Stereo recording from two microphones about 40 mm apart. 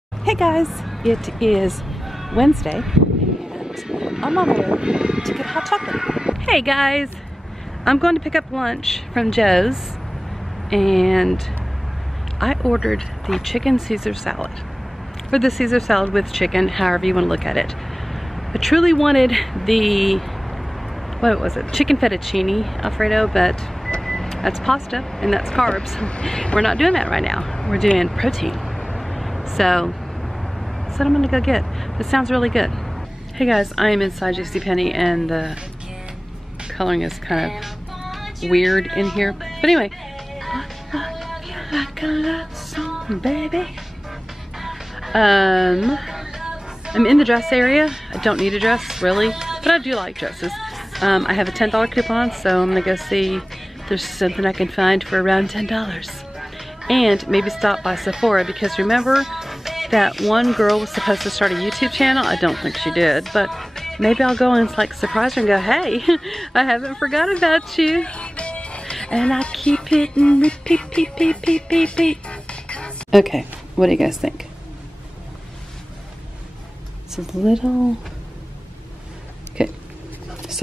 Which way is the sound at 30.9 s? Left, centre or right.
Centre.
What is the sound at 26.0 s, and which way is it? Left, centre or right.
Speech, centre.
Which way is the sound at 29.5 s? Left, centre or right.
Centre.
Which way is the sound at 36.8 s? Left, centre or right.
Centre.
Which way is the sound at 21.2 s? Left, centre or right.
Centre.